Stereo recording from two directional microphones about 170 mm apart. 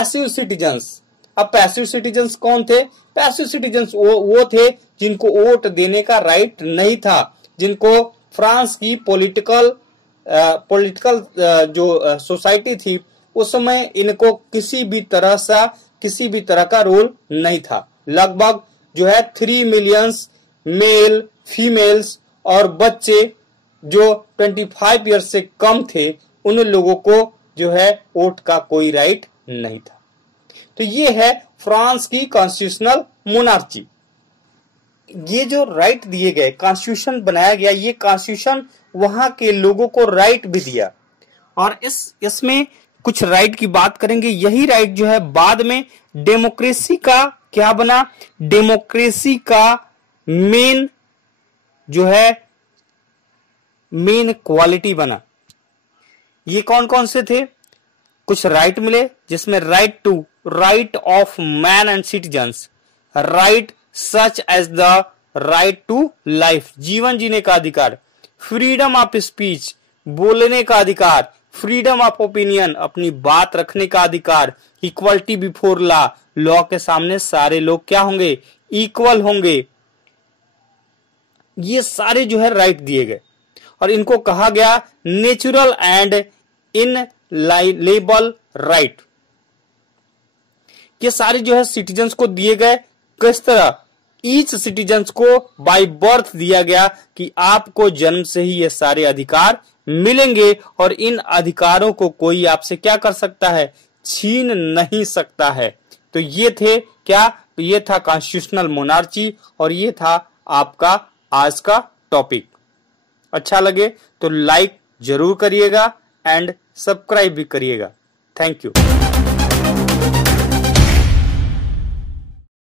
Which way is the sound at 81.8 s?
30° left (ahead or behind).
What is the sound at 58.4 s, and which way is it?
Speech, 35° left (ahead or behind).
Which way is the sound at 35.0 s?
20° left (ahead or behind).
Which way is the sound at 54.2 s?
30° left (ahead or behind).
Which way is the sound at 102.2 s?
25° left (ahead or behind).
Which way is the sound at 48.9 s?
50° left (ahead or behind).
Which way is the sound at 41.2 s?
20° left (ahead or behind).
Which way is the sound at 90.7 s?
30° left (ahead or behind).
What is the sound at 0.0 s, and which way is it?
Speech, 25° left (ahead or behind).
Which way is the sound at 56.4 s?
30° left (ahead or behind).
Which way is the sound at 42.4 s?
50° left (ahead or behind).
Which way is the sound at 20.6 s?
20° left (ahead or behind).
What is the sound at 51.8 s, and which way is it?
Speech, 40° left (ahead or behind).